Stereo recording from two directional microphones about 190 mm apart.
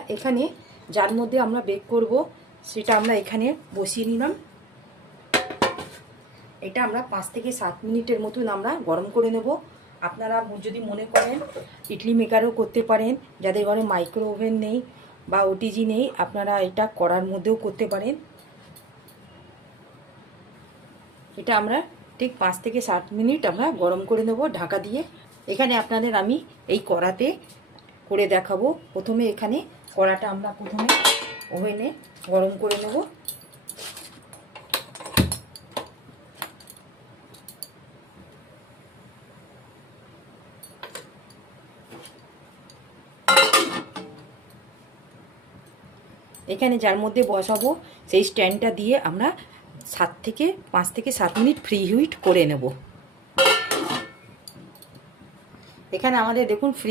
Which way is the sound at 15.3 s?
45° right (ahead or behind).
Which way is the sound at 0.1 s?
15° right (ahead or behind).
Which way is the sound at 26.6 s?
55° right (ahead or behind).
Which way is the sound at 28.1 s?
40° right (ahead or behind).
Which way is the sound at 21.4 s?
30° right (ahead or behind).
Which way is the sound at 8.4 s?
20° right (ahead or behind).